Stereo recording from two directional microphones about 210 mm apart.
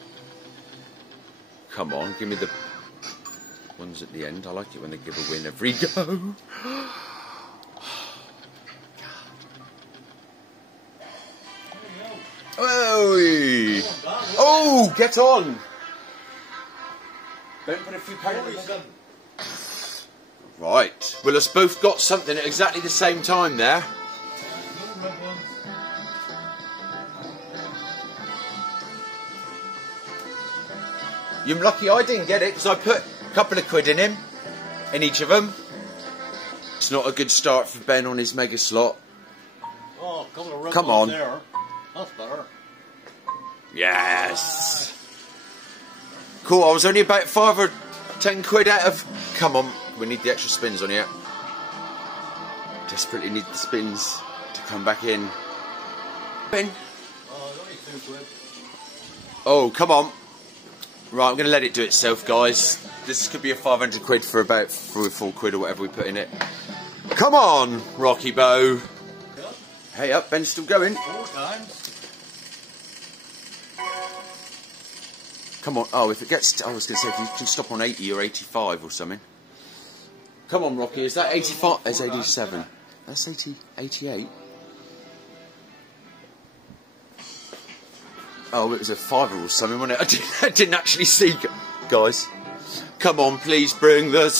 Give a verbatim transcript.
Come on, give me the ones at the end. I like it when they give a win every go. Oh, oh, get on! Don't put a few pounds in. Right, well, us both got something at exactly the same time there. You're lucky I didn't get it because I put a couple of quid in him, in each of them. It's not a good start for Ben on his mega slot. Oh, a couple of Come on. There. That's better. Yes. Cool, I was only about five or ten quid out of... Come on, we need the extra spins on here. Desperately need the spins to come back in. Ben. Oh, only two quid. Oh, come on. Right, I'm going to let it do itself, guys. This could be a five hundred quid for about three or four quid or whatever we put in it. Come on, Rocky Bow. Yep. Hey up, Ben's still going. Four times. Come on. Oh, if it gets... To, I was going to say, if you can stop on eighty or eighty-five or something. Come on, Rocky. Is that eighty-five? It's eighty-seven. That's eighty, eighty-eight. Oh, it was a fiver or something, wasn't it? I didn't, I didn't actually see, guys. Come on, please bring the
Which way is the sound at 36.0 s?
20° right (ahead or behind).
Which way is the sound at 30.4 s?
20° right (ahead or behind).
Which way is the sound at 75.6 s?
15° left (ahead or behind).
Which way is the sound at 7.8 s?
5° left (ahead or behind).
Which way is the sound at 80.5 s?
20° left (ahead or behind).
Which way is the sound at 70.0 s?
10° left (ahead or behind).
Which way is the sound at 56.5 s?
5° left (ahead or behind).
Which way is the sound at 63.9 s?
20° left (ahead or behind).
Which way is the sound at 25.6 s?
20° right (ahead or behind).